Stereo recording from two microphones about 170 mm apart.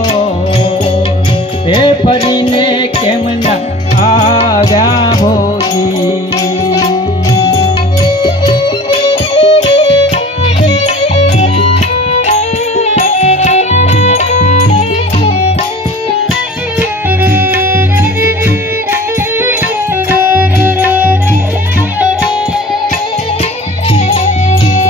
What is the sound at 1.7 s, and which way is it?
Music, 25° left (ahead or behind).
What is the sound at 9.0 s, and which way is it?
Music, 35° left (ahead or behind).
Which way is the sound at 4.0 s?
45° left (ahead or behind).